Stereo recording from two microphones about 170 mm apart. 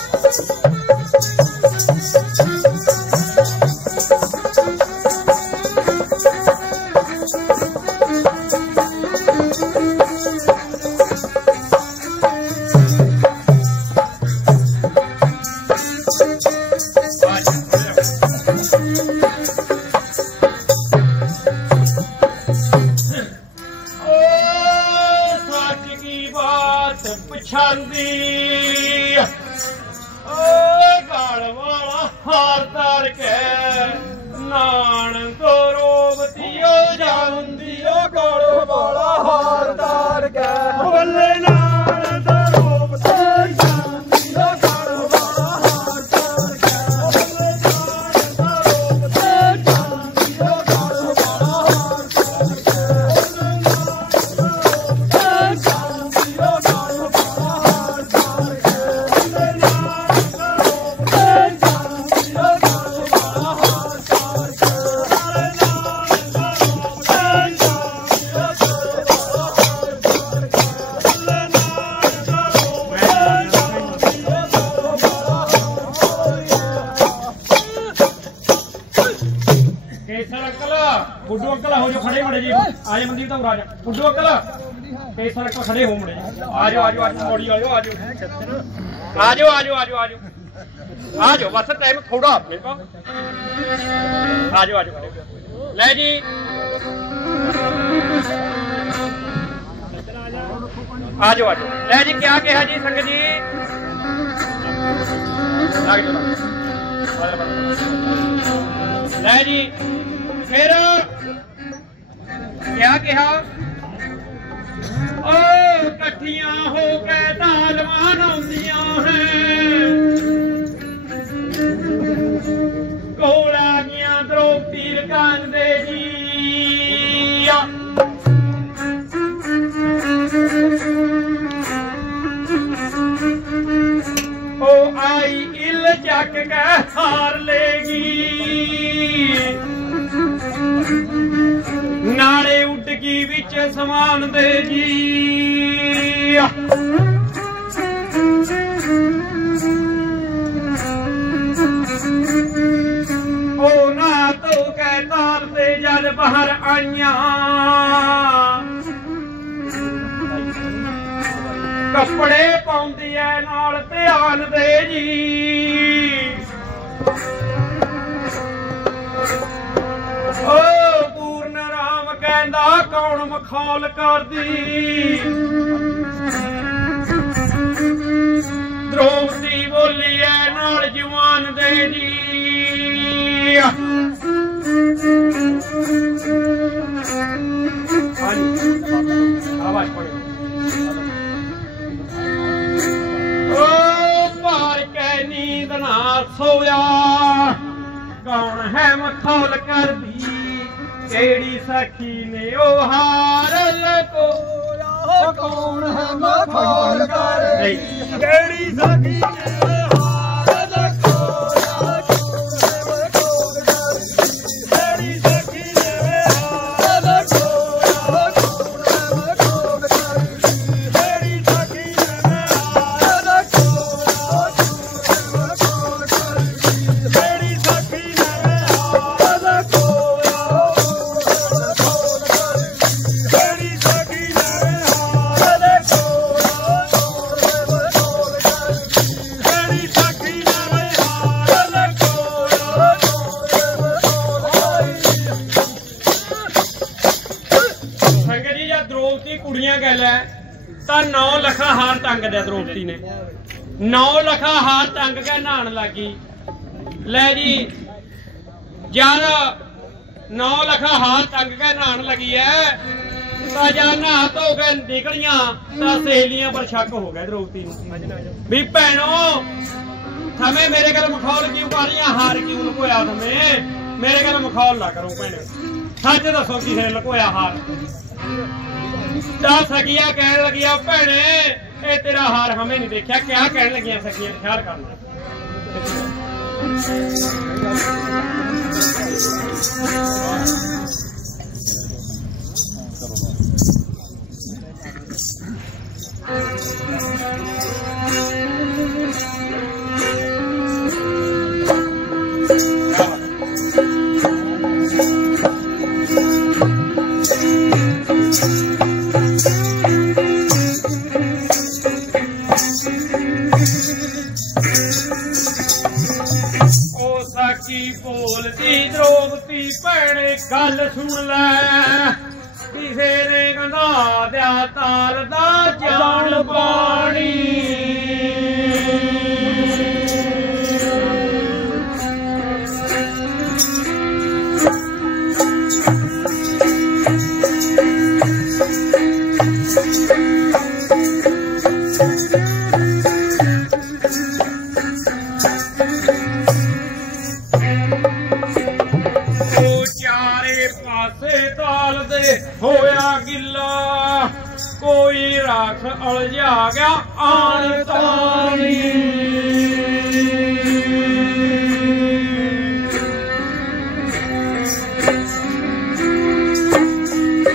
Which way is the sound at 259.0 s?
35° left (ahead or behind).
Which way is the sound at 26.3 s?
35° left (ahead or behind).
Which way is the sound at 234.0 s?
15° left (ahead or behind).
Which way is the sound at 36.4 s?
45° left (ahead or behind).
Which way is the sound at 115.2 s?
90° left.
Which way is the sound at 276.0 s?
20° left (ahead or behind).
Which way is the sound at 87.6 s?
85° left.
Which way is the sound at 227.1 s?
5° left (ahead or behind).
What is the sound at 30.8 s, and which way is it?
A man's voice, 50° left (ahead or behind).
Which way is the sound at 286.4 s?
20° left (ahead or behind).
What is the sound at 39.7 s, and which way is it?
Chant, 10° left (ahead or behind).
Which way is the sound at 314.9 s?
Centre (ahead or behind).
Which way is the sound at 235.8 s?
20° left (ahead or behind).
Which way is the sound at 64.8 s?
Centre (ahead or behind).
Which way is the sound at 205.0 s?
40° right (ahead or behind).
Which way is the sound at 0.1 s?
25° left (ahead or behind).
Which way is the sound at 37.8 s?
40° right (ahead or behind).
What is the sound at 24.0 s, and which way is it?
Child singing, 65° left (ahead or behind).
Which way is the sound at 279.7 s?
30° left (ahead or behind).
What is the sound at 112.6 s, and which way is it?
A woman's voice, 65° left (ahead or behind).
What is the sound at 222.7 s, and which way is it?
Music, 20° left (ahead or behind).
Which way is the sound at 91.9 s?
20° right (ahead or behind).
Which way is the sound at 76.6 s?
10° left (ahead or behind).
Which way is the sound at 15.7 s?
Centre (ahead or behind).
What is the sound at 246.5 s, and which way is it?
Music, centre (ahead or behind).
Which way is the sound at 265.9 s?
25° left (ahead or behind).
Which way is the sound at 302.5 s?
40° right (ahead or behind).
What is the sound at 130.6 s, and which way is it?
Violin, 5° right (ahead or behind).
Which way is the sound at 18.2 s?
20° left (ahead or behind).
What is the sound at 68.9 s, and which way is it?
Music, 5° left (ahead or behind).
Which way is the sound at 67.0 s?
10° left (ahead or behind).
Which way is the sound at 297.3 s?
50° right (ahead or behind).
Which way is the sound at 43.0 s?
10° left (ahead or behind).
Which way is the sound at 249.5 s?
35° left (ahead or behind).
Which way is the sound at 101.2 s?
10° left (ahead or behind).